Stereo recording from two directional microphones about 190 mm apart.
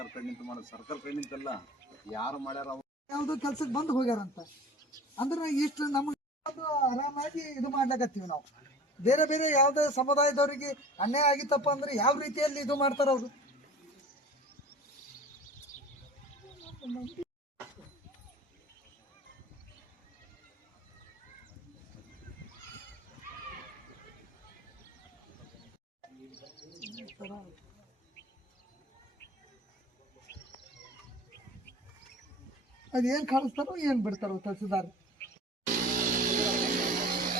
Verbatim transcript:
ಕಣ್ಣಿಂತ ಮಾಡೋದು ಸರ್ಕಾರ ಕಣ್ಣಿಂತಲ್ಲ, ಯಾರು ಮಾಡ್ಯಾರ ಯಾವ್ದು ಕೆಲ್ಸಕ್ಕೆ ಬಂದು ಹೋಗ್ಯಾರಂತ ಅಂದ್ರೆ ಇಷ್ಟು ನಮಗೆ ಆರಾಮಾಗಿ ಇದು ಮಾಡ್ಲಾಕತ್ತೀವಿ ನಾವು. ಬೇರೆ ಬೇರೆ ಯಾವುದೇ ಸಮುದಾಯದವರಿಗೆ ಅನ್ಯಾಯ ಆಗಿತ್ತಪ್ಪ ಅಂದ್ರೆ ಯಾವ ರೀತಿಯಲ್ಲಿ ಇದು ಮಾಡ್ತಾರ ಅವರು. ಅದೇನ್ ಕಾಣಿಸ್ತಾರೋ ಏನ್ ಬಿಡ್ತಾರೋ ತಹಸೀಲ್ದಾರ್.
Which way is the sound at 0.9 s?
25° left (ahead or behind).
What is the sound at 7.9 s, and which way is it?
A man's voice, 40° left (ahead or behind).